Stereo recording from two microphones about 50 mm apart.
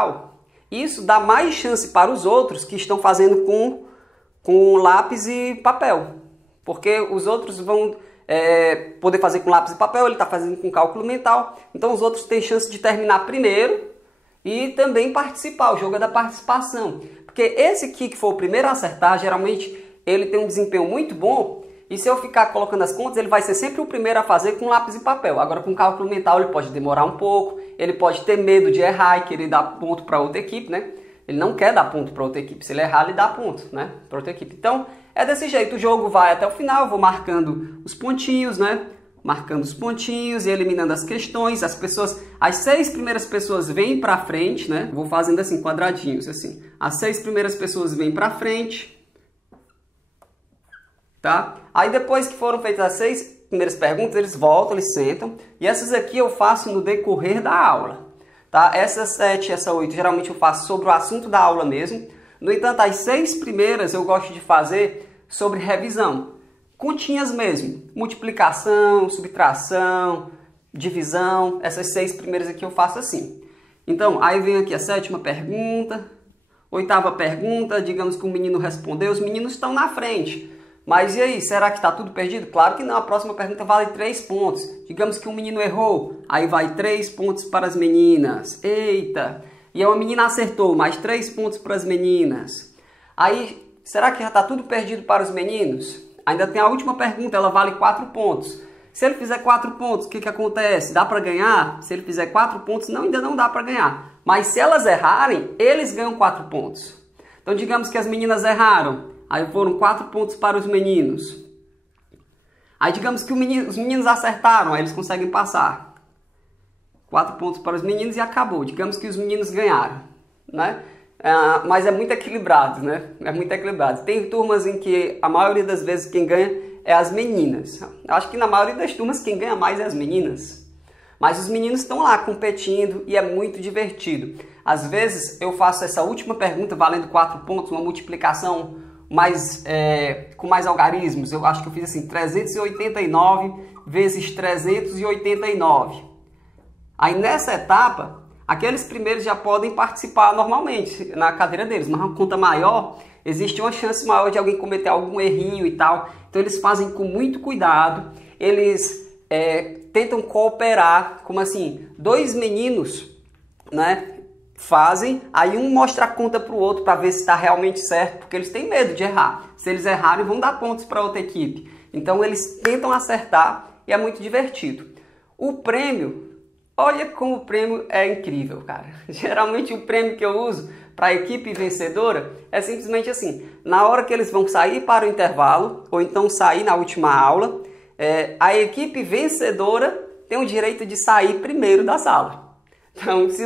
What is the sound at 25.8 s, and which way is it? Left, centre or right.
Speech, centre.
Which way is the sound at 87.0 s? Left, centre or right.
Centre.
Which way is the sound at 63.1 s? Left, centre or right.
Centre.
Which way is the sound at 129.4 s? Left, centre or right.
Centre.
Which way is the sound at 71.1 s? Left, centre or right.
Centre.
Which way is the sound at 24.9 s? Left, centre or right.
Centre.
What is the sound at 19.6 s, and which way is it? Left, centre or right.
Speech, centre.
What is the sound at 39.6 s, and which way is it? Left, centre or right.
Speech, centre.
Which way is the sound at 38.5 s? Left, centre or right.
Centre.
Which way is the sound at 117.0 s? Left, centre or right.
Centre.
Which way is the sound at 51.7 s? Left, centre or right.
Centre.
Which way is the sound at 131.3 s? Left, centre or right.
Centre.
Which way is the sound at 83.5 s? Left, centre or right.
Centre.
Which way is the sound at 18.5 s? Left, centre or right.
Centre.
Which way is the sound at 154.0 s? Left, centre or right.
Centre.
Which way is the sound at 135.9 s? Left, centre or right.
Centre.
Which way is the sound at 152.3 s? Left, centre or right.
Centre.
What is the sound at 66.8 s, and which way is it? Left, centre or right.
Speech, right.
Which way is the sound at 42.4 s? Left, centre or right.
Centre.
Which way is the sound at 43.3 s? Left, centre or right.
Centre.